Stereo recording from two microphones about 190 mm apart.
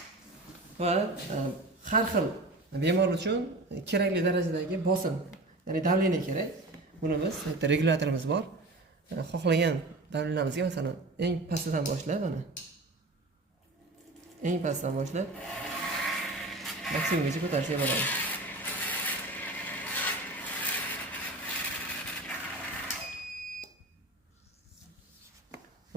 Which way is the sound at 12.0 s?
40° right (ahead or behind).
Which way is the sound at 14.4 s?
40° right (ahead or behind).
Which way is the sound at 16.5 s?
Centre (ahead or behind).